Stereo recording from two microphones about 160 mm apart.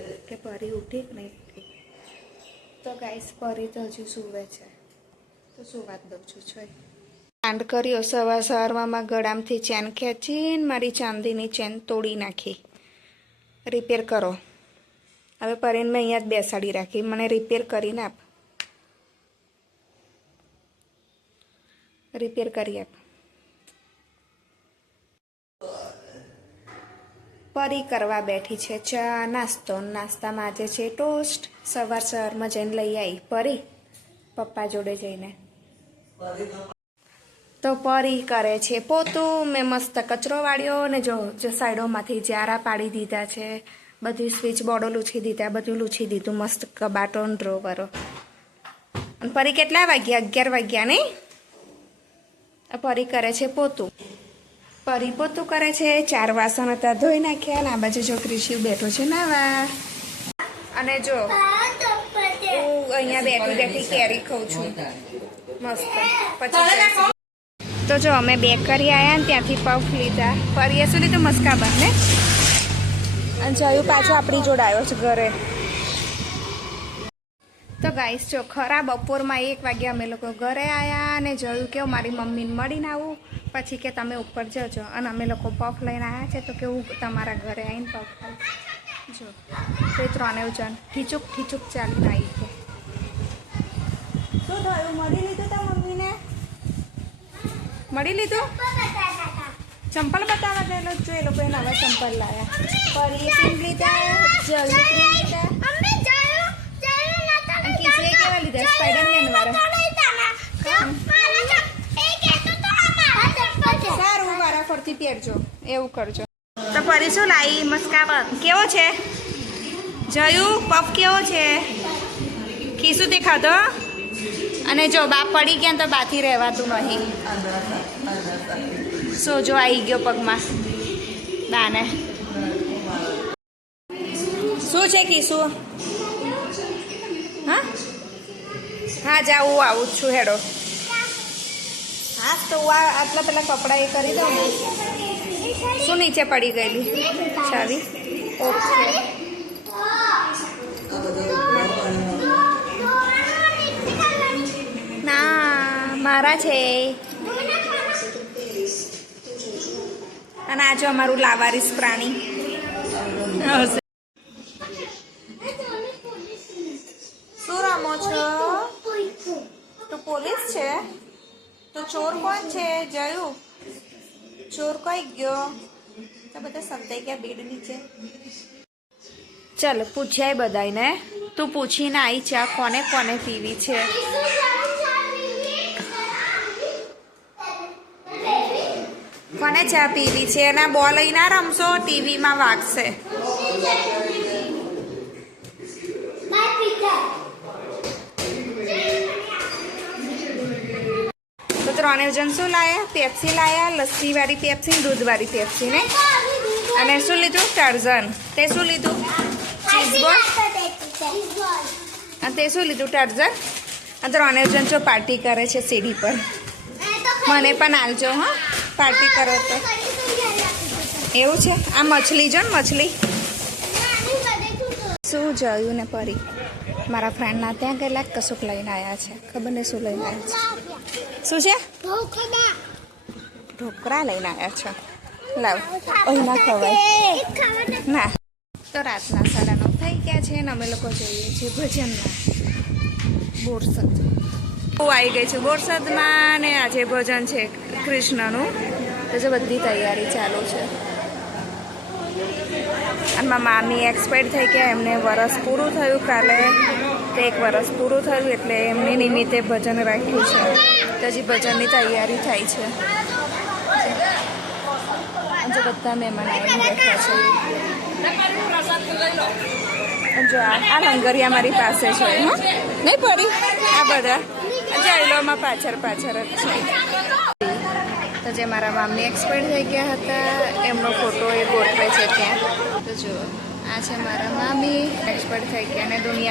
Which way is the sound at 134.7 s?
35° right (ahead or behind).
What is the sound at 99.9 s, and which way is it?
A woman's voice, 15° left (ahead or behind).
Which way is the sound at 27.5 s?
5° right (ahead or behind).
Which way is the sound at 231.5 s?
25° right (ahead or behind).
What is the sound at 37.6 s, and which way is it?
Speech, 10° right (ahead or behind).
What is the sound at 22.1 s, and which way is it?
A woman's voice, 10° right (ahead or behind).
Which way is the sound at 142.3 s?
20° left (ahead or behind).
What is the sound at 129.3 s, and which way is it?
A woman's voice, centre (ahead or behind).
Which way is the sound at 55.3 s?
10° right (ahead or behind).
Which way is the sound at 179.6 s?
5° right (ahead or behind).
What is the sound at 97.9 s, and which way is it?
A woman's voice, 10° left (ahead or behind).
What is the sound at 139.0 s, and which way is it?
A woman's voice, 20° right (ahead or behind).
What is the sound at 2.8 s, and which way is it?
A woman's voice, 10° left (ahead or behind).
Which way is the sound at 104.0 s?
10° left (ahead or behind).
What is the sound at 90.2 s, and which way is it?
A woman's voice, 15° left (ahead or behind).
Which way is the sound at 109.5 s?
5° left (ahead or behind).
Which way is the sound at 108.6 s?
15° left (ahead or behind).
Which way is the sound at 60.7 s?
Centre (ahead or behind).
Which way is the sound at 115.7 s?
Centre (ahead or behind).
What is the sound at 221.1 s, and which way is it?
Speech, 40° right (ahead or behind).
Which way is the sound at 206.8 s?
5° right (ahead or behind).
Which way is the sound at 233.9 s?
20° right (ahead or behind).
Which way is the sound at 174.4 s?
Centre (ahead or behind).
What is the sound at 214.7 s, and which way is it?
A woman's voice, 25° right (ahead or behind).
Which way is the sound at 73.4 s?
25° right (ahead or behind).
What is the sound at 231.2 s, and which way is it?
Speech, 40° right (ahead or behind).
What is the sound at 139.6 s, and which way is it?
A woman's voice, centre (ahead or behind).